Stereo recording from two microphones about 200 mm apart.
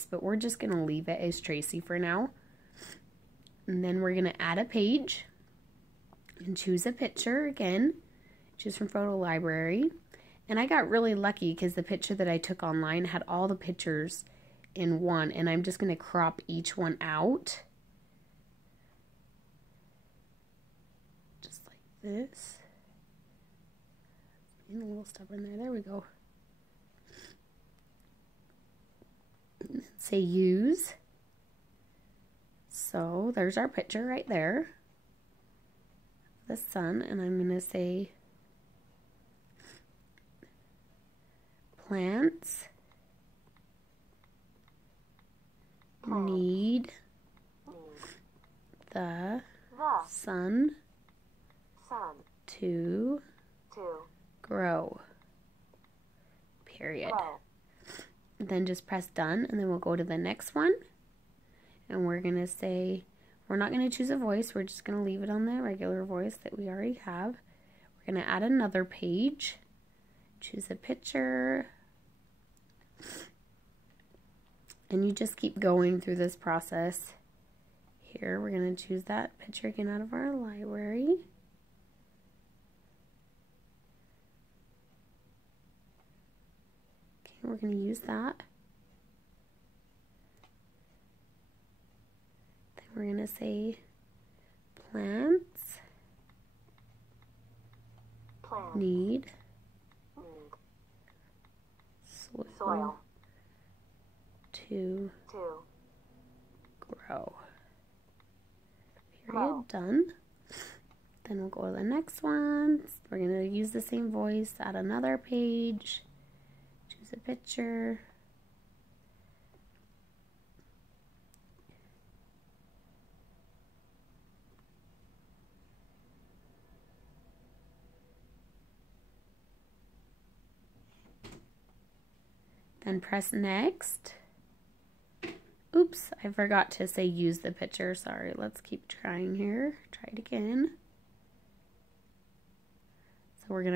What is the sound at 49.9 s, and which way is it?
A woman's voice, 5° right (ahead or behind).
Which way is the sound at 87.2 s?
15° right (ahead or behind).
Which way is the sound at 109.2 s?
5° right (ahead or behind).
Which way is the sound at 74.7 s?
15° right (ahead or behind).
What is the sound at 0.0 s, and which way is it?
Speech, 10° right (ahead or behind).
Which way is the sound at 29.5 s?
20° right (ahead or behind).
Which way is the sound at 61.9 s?
10° right (ahead or behind).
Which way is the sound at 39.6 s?
10° right (ahead or behind).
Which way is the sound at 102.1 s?
10° right (ahead or behind).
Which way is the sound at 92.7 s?
10° right (ahead or behind).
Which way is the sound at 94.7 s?
10° right (ahead or behind).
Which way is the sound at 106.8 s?
10° right (ahead or behind).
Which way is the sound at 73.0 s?
15° right (ahead or behind).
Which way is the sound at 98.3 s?
15° right (ahead or behind).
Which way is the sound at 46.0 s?
10° right (ahead or behind).